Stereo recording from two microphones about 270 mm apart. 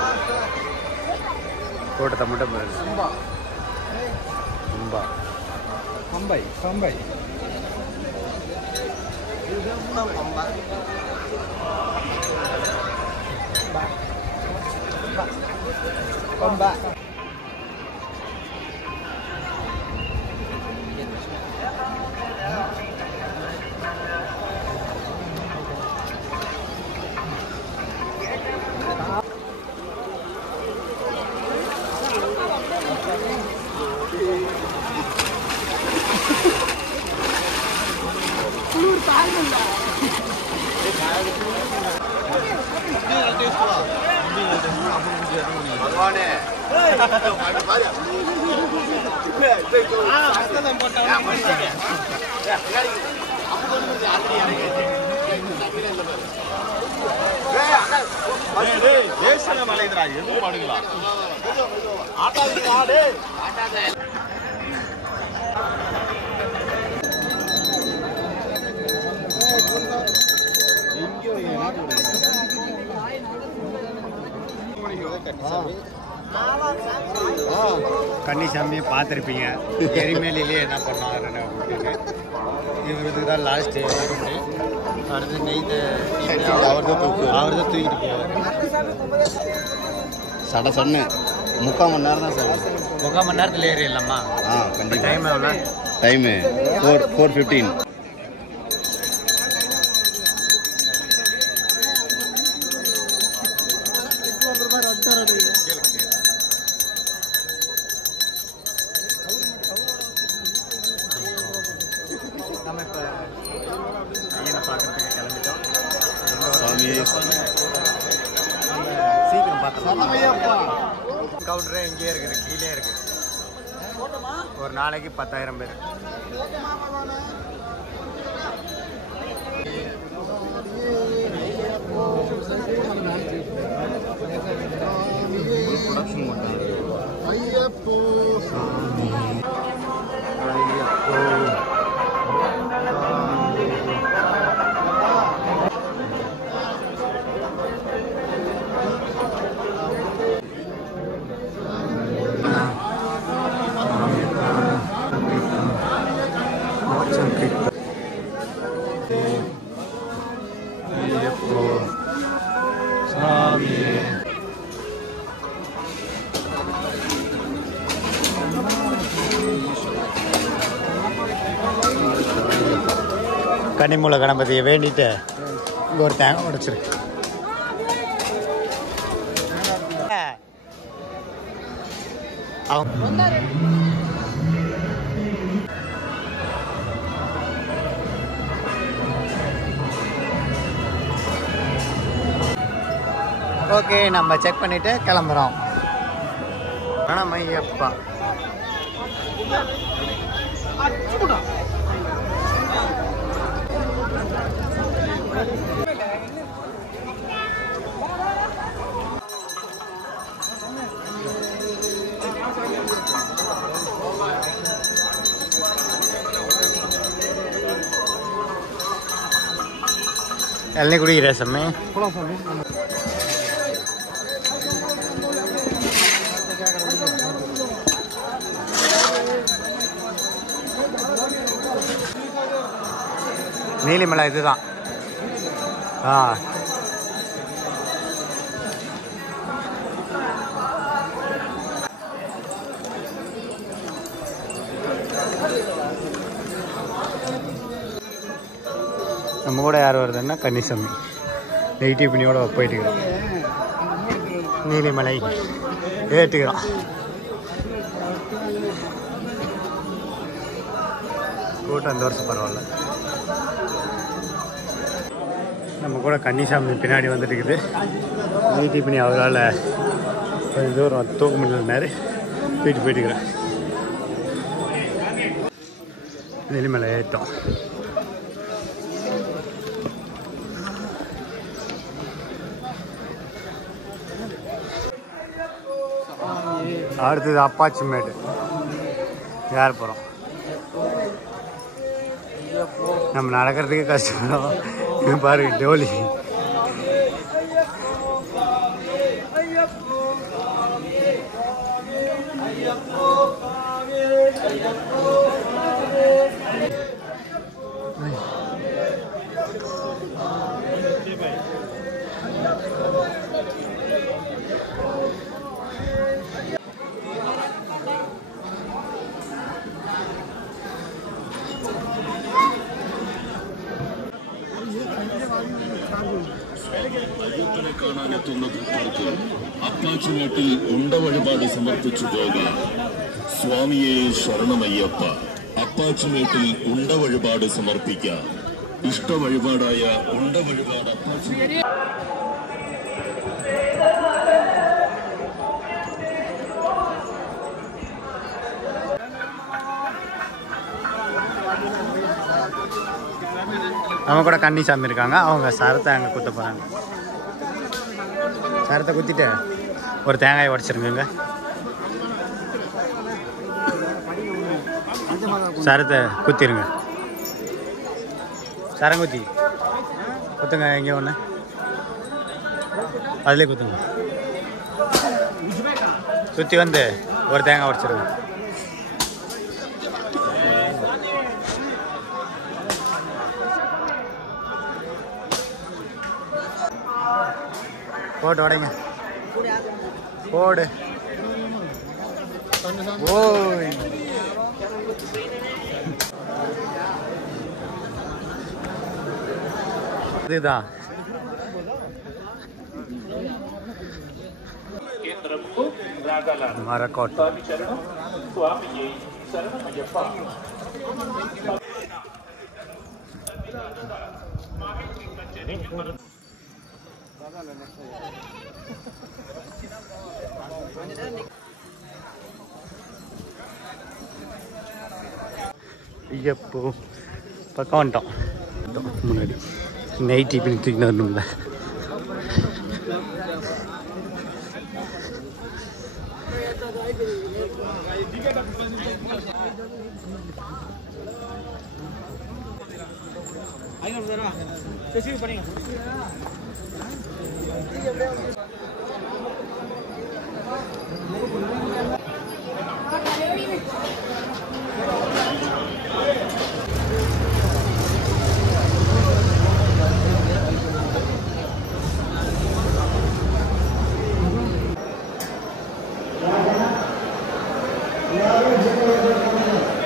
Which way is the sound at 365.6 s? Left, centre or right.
Centre.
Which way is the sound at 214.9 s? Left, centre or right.
Left.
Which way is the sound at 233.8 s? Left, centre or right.
Centre.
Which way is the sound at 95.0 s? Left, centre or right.
Centre.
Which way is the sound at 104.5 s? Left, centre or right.
Centre.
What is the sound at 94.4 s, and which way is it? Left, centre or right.
Speech, left.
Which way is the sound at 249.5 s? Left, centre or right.
Centre.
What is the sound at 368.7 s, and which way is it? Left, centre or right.
Speech, centre.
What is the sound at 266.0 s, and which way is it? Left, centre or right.
Speech, centre.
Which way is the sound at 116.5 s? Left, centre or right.
Left.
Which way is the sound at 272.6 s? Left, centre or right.
Centre.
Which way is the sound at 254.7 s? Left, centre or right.
Centre.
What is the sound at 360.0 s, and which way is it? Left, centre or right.
A man's voice, centre.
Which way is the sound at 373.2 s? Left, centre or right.
Centre.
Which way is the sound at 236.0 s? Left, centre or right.
Centre.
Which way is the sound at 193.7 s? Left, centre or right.
Centre.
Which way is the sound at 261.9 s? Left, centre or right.
Centre.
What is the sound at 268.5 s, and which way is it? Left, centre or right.
Speech, centre.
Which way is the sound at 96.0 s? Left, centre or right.
Left.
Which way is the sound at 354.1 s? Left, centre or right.
Centre.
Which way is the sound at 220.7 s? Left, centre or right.
Centre.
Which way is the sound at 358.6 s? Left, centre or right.
Centre.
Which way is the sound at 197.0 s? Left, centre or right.
Centre.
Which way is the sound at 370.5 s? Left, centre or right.
Centre.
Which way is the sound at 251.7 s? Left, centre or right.
Centre.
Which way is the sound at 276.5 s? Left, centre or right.
Centre.